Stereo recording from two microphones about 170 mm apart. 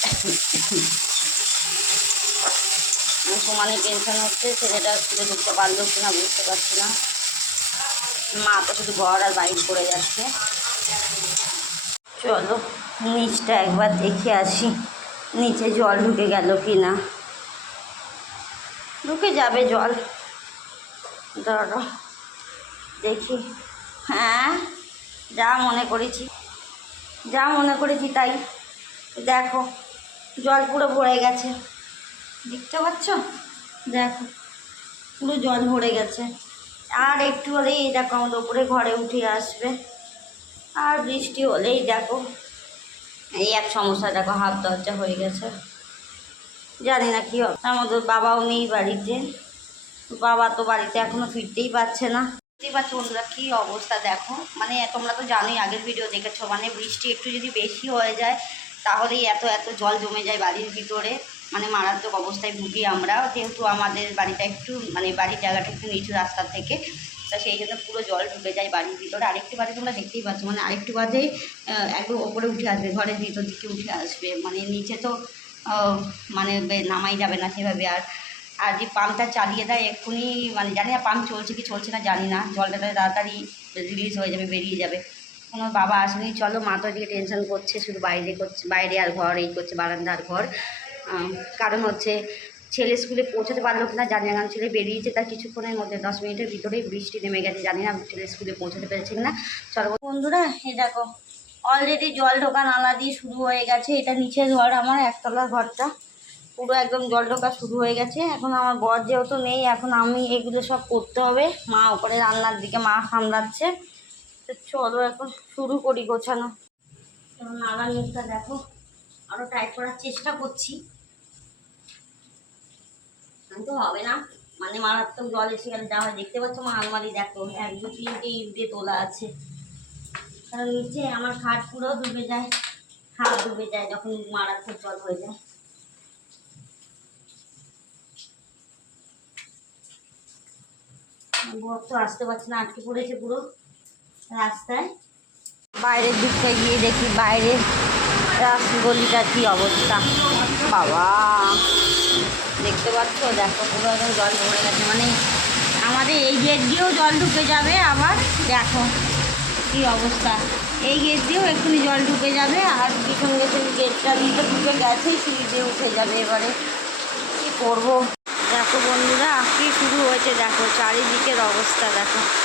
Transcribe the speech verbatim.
সমানে টেনশন হচ্ছে ছেলেটা স্কুলে ঢুকতে পারলো কিনা বুঝতে পারছি না। মা তো শুধু ঘর আর বাইরে করে যাচ্ছে। চলো নিচটা একবার দেখে আসি, নিচে জল ঢুকে গেল কি না। ঢুকে যাবে জল, দাঁড়াও দেখি। হ্যাঁ যা মনে করেছি যা মনে করেছি তাই। দেখো জল পুরো ভরে গেছে, দেখতে পাচ্ছ? দেখো পুরো জল ভরে গেছে। আর একটু হলেই এই দেখো আমাদের উপরে ঘরে উঠে আসবে। আর বৃষ্টি হলেই দেখো এই এক সমস্যা, দেখো হাফ দরজা হয়ে গেছে। জানি না কী হবে। আমাদের বাবাও নেই বাড়িতে, বাবা তো বাড়িতে এখনও ফিরতেই পারছে না। বুঝতেই পারছো বন্ধুরা কী অবস্থা দেখো। মানে তোমরা তো জানোই, আগের ভিডিও দেখেছো, মানে বৃষ্টি একটু যদি বেশি হয়ে যায় তাহলেই এত এত জল জমে যায় বাড়ির ভিতরে। মানে মারাত্মক অবস্থায় ভুগি আমরা, যেহেতু আমাদের বাড়িটা একটু মানে বাড়ির জায়গাটা একটু নিচু রাস্তার থেকে, তা সেই জন্য পুরো জল ঢুকে যায় বাড়ির ভিতরে। আরেকটু বাড়ি তোমরা দেখতেই পাচ্ছ, মানে আরেকটু বাজেই একদম ওপরে উঠে আসবে, ঘরের ভিতর দিকে উঠে আসবে। মানে নিচে তো মানে নামাই যাবে না সেভাবে। আর আর যে পাম্পটা চালিয়ে দেয় এক্ষুনি, মানে জানি না পাম্প চলছে কি চলছে না জানি না, জলটা তাড়াতাড়ি রিলিজ হয়ে যাবে, বেরিয়ে যাবে। কোনো বাবা আসেনি। চলো মা তো এদিকে টেনশন করছে, শুধু বাইরে করছে, বাইরে আর ঘর এই করছে, বারান্দা আর ঘর। কারণ হচ্ছে ছেলে স্কুলে পৌঁছাতে পারলো কিনা জানি না, কারণ ছেলে বেরিয়েছে তার কিছুক্ষণের মধ্যে, দশ মিনিটের ভিতরেই বৃষ্টি নেমে গেছে। জানি না ছেলে স্কুলে পৌঁছাতে পেরেছে কিনা। চলো বন্ধুরা এই দেখো অলরেডি জল ঢোকা নালা দিয়ে শুরু হয়ে গেছে। এটা নিচের ঘর, আমার একতলার ঘরটা পুরো একদম জল ঢোকা শুরু হয়ে গেছে। এখন আমার বর যেহেতু নেই, এখন আমি এগুলো সব করতে হবে। মা ওপরে রান্নার দিকে মা সামলাচ্ছে। তো চলো এখন শুরু করি গোছানো। নালা মুখটা দেখো আরও টাইট করার চেষ্টা করছি, কিন্তু হবে না। মানে মারাত্মক জল এসে গেলে যা হয়। দেখতে পাচ্ছ মা আলমারি দেখো এক দু তিনটে ইট দিয়ে তোলা আছে, কারণ নিচে আমার খাট পুরো ডুবে যায়, হাত ডুবে যায় যখন মারাত্মক জল হয়ে যায়। বর তো আসতে পারছে না, আটকে পড়েছে পুরো রাস্তায়। বাইরের দিকটায় গিয়ে দেখি বাইরের গলিটার কী অবস্থা। বাবা দেখতে পাচ্ছ দেখো পুরো একদম জল ভরে গেছে। মানে আমাদের এই গেট দিয়েও জল ঢুকে যাবে, আবার দেখো কী অবস্থা। এই গেট দিয়েও এক্ষুনি জল ঢুকে যাবে, আর পিছন গেটের গেটটা দিয়ে তো ঢুকে গেছেই, সিঁড়ি দিয়ে উঠে যাবে। এবারে কী করবো দেখো বন্ধুরা, কী শুরু হয়েছে দেখো চারিদিকের অবস্থা দেখো।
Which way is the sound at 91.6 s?
15° right (ahead or behind).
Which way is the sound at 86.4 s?
15° right (ahead or behind).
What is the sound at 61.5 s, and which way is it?
A woman's voice, 20° right (ahead or behind).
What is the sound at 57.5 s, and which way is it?
A woman's voice, 15° right (ahead or behind).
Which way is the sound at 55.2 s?
10° right (ahead or behind).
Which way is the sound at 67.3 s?
15° right (ahead or behind).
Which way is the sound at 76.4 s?
25° right (ahead or behind).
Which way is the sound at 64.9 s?
15° right (ahead or behind).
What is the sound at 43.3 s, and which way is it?
Speech, 5° right (ahead or behind).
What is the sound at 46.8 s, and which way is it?
Speech, 5° right (ahead or behind).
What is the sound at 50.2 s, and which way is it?
Speech, 5° right (ahead or behind).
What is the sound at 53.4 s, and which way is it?
Speech, 15° right (ahead or behind).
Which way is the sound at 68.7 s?
15° right (ahead or behind).